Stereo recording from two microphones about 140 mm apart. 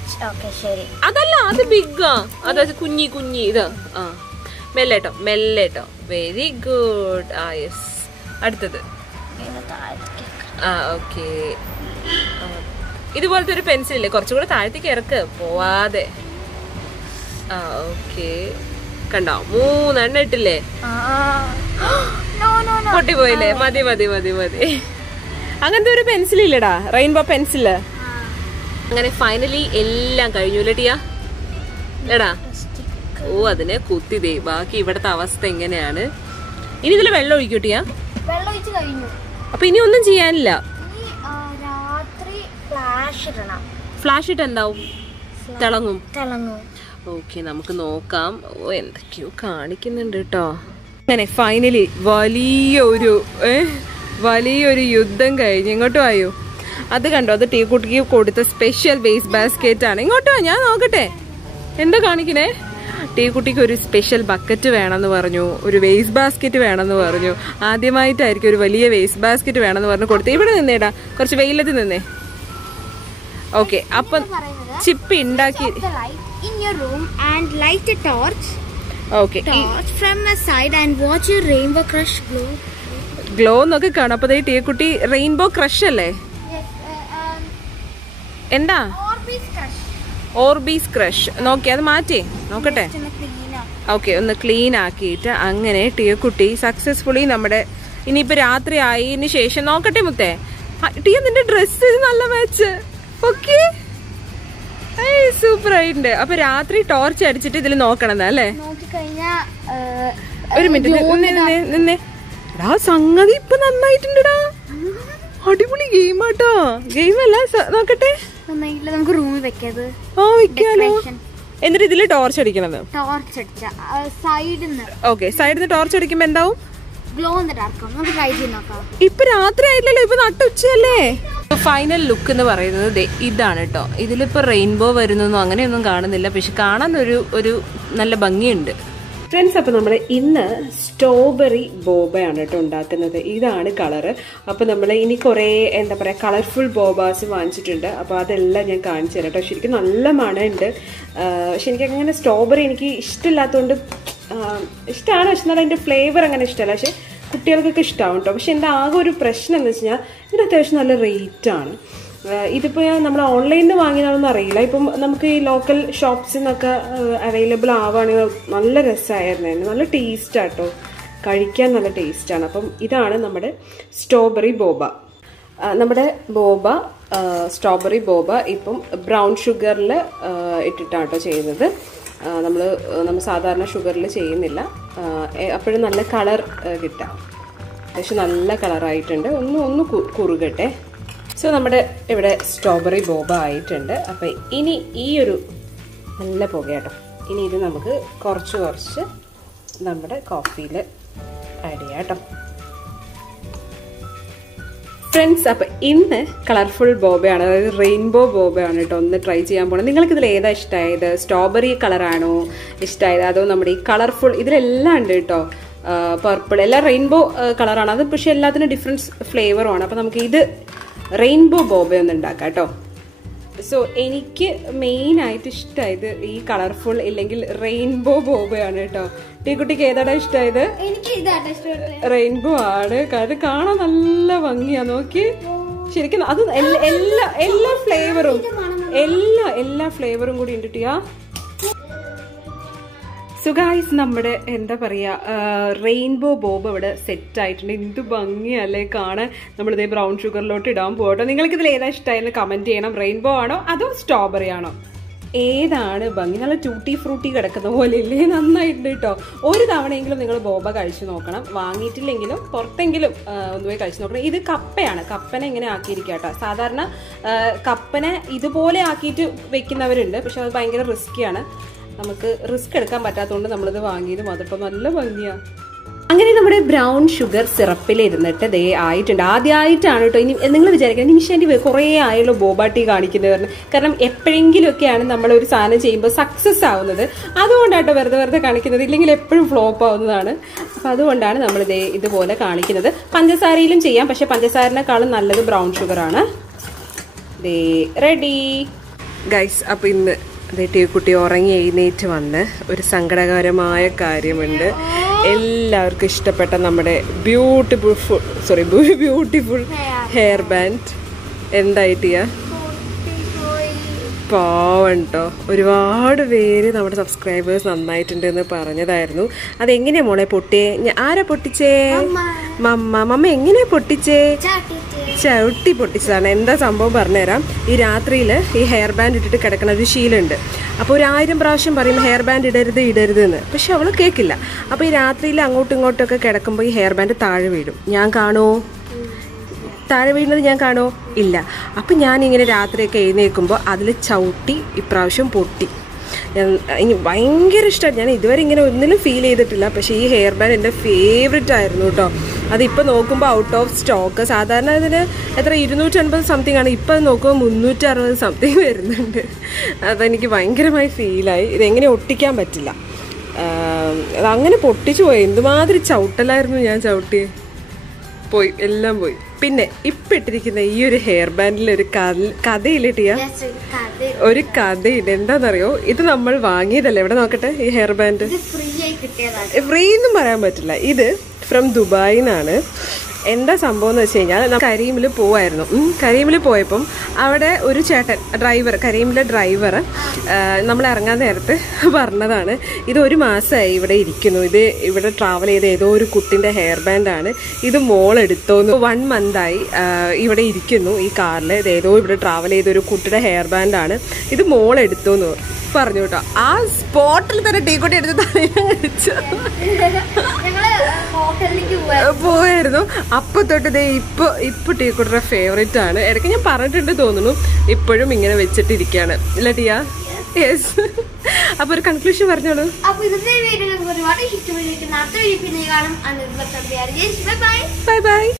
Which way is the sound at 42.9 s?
35° left (ahead or behind).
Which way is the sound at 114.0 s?
10° left (ahead or behind).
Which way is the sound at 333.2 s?
5° left (ahead or behind).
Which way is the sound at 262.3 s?
Centre (ahead or behind).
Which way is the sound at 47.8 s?
Centre (ahead or behind).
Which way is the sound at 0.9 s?
5° right (ahead or behind).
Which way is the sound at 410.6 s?
15° left (ahead or behind).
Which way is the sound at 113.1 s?
15° left (ahead or behind).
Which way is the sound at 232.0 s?
5° right (ahead or behind).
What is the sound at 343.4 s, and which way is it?
Speech, 5° left (ahead or behind).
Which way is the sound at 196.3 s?
10° right (ahead or behind).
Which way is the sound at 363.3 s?
5° left (ahead or behind).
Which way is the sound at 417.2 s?
10° left (ahead or behind).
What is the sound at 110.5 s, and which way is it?
Speech, 10° left (ahead or behind).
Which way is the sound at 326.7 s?
15° right (ahead or behind).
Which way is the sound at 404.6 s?
10° left (ahead or behind).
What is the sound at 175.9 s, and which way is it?
Speech, 25° right (ahead or behind).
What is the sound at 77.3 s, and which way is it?
Speech, 90° left.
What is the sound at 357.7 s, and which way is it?
Speech, 10° left (ahead or behind).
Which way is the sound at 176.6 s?
10° right (ahead or behind).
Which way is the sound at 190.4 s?
5° right (ahead or behind).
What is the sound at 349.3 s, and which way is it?
Speech, 5° left (ahead or behind).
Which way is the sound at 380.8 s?
15° left (ahead or behind).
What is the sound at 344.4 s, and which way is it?
A woman's voice, 20° left (ahead or behind).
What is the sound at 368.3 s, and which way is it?
Speech, 10° left (ahead or behind).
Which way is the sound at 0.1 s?
15° left (ahead or behind).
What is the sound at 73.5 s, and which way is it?
Speech, 10° left (ahead or behind).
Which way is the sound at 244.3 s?
15° left (ahead or behind).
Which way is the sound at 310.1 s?
10° left (ahead or behind).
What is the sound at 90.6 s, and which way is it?
Speech, 10° left (ahead or behind).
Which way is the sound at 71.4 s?
5° left (ahead or behind).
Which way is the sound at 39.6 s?
5° left (ahead or behind).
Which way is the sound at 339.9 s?
20° left (ahead or behind).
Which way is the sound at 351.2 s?
15° left (ahead or behind).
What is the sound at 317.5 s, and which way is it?
A woman's voice, centre (ahead or behind).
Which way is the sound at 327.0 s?
5° left (ahead or behind).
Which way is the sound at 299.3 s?
15° left (ahead or behind).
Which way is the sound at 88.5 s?
5° left (ahead or behind).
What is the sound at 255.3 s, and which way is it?
Speech, 10° right (ahead or behind).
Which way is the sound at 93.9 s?
10° left (ahead or behind).